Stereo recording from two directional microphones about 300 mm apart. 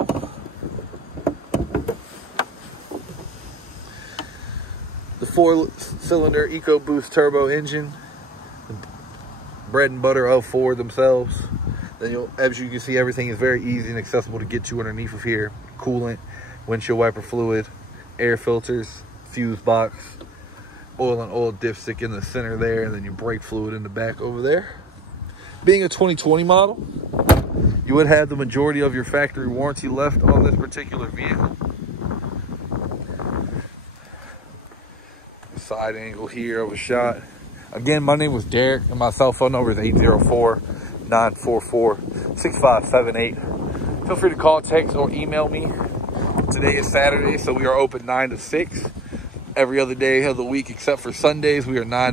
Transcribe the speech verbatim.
The four-cylinder EcoBoost turbo engine, bread and butter of Ford themselves. Then you'll, as you can see, everything is very easy and accessible to get to underneath of here. Coolant, windshield wiper fluid, air filters, fuse box, oil and oil dipstick in the center there, and then your brake fluid in the back over there. Being a twenty twenty model, you would have the majority of your factory warranty left on this particular vehicle. Side angle here of a shot. Again, my name was Derek, and my cell phone number is eight zero four, nine four four, six five seven eight. Feel free to call, text, or email me. Today is Saturday, so we are open nine to six. Every other day of the week except for Sundays, we are nine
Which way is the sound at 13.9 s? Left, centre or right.
Centre.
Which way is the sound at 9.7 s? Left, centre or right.
Centre.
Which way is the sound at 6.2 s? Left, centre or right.
Centre.